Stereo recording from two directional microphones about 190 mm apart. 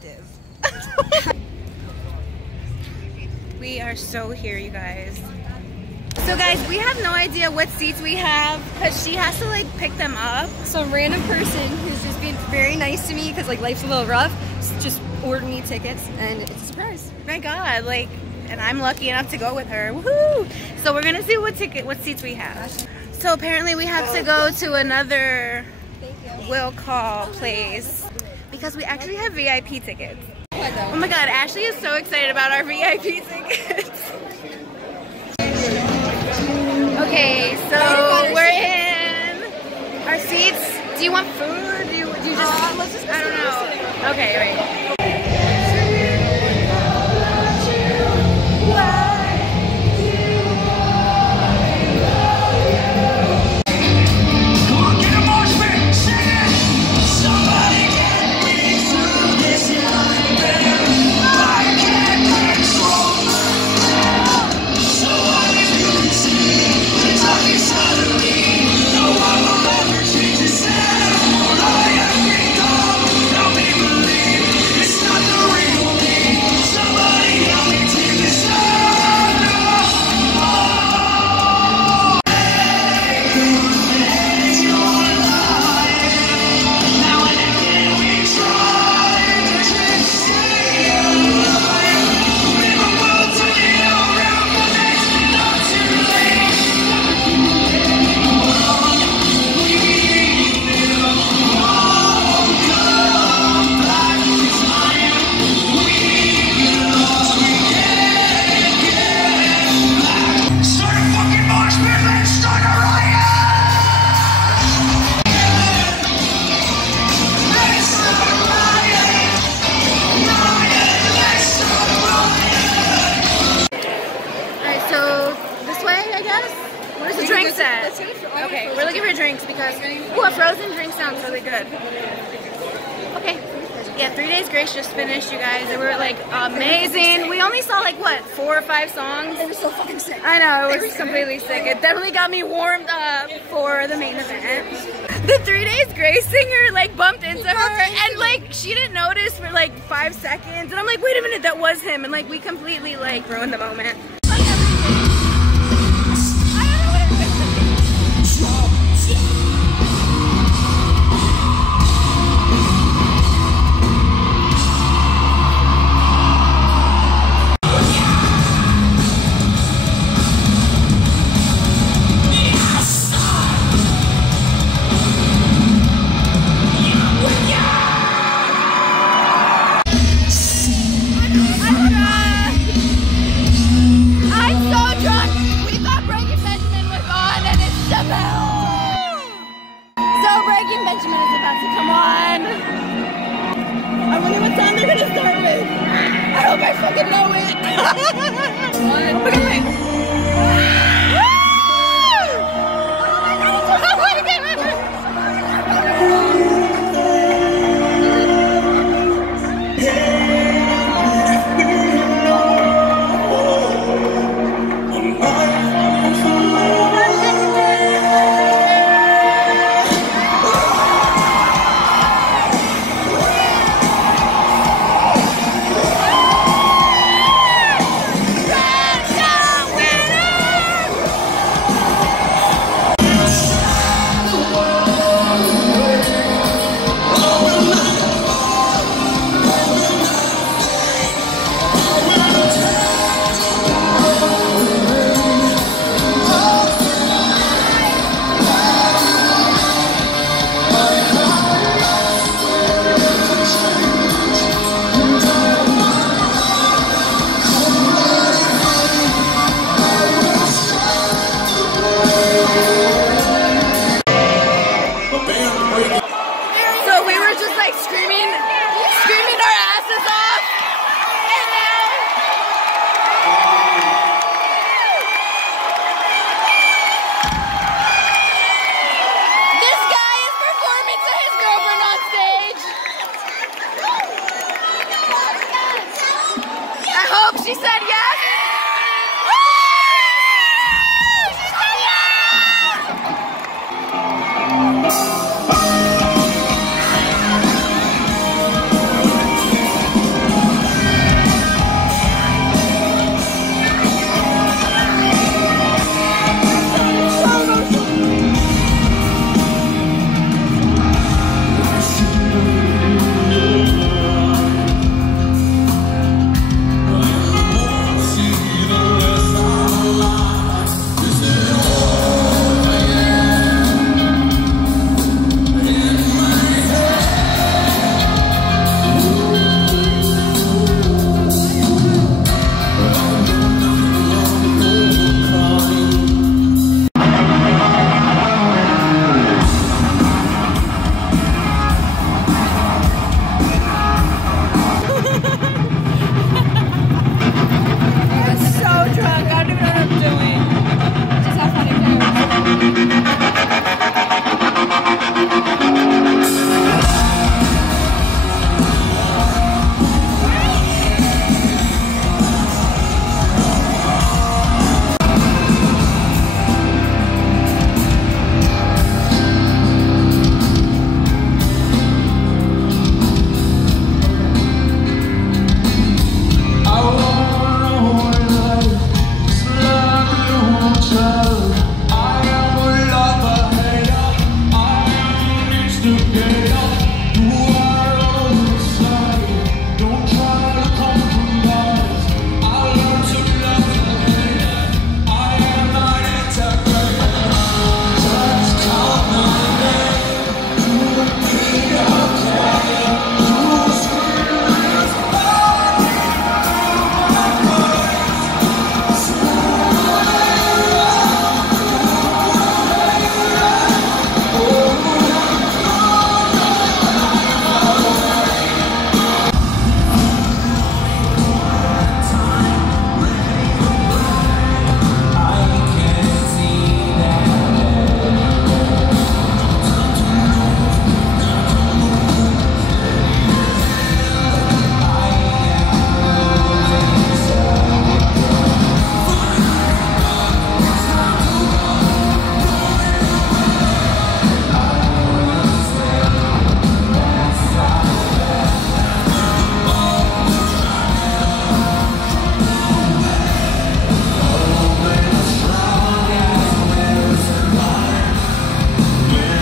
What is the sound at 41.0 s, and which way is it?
A woman's voice, 5° left (ahead or behind).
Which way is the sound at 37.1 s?
5° left (ahead or behind).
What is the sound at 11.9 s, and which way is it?
Speech, 10° right (ahead or behind).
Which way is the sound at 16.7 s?
40° right (ahead or behind).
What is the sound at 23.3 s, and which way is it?
Speech, 10° left (ahead or behind).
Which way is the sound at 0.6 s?
5° right (ahead or behind).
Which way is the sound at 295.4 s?
20° left (ahead or behind).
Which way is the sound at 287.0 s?
20° left (ahead or behind).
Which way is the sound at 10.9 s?
50° right (ahead or behind).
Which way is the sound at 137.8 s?
10° left (ahead or behind).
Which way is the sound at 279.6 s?
25° right (ahead or behind).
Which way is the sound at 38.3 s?
Centre (ahead or behind).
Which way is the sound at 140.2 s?
15° left (ahead or behind).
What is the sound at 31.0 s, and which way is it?
A woman's voice, 10° left (ahead or behind).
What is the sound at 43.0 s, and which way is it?
A woman's voice, centre (ahead or behind).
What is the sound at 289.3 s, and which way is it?
Crowd, centre (ahead or behind).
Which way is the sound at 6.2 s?
10° left (ahead or behind).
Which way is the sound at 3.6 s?
Centre (ahead or behind).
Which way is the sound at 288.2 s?
45° right (ahead or behind).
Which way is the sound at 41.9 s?
15° left (ahead or behind).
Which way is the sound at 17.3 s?
5° left (ahead or behind).